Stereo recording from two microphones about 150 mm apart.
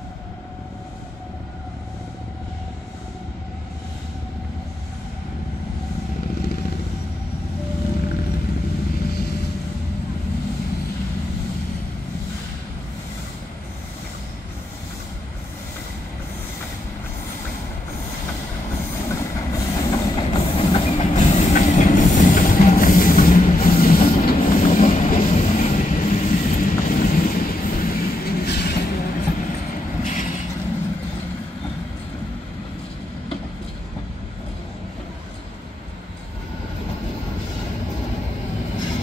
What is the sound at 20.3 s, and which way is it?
Train, 35° left (ahead or behind).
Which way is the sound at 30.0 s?
60° left (ahead or behind).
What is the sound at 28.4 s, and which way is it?
Train, 90° left.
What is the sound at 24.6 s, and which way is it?
Vehicle, 60° left (ahead or behind).